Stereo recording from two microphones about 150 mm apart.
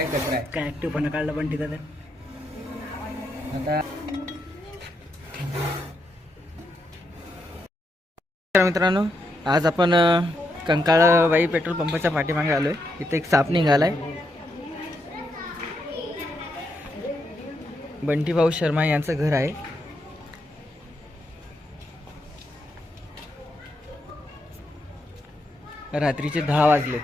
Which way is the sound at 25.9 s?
5° right (ahead or behind).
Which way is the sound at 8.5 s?
20° right (ahead or behind).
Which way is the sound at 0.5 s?
10° right (ahead or behind).